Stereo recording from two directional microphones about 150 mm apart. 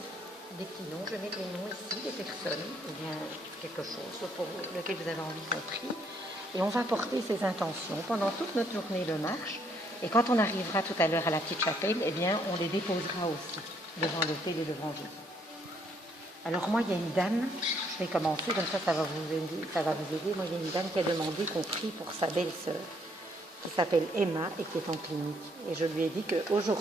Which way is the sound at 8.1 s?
5° left (ahead or behind).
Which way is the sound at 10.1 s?
15° left (ahead or behind).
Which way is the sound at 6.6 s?
15° right (ahead or behind).